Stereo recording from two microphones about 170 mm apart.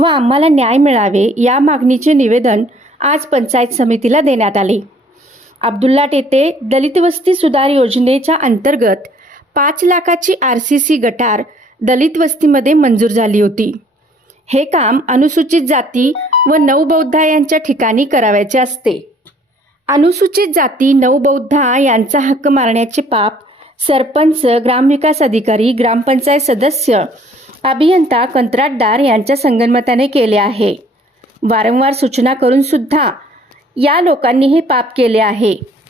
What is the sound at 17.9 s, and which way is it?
A woman's voice, 45° right (ahead or behind).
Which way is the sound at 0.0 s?
30° right (ahead or behind).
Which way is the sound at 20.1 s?
70° right (ahead or behind).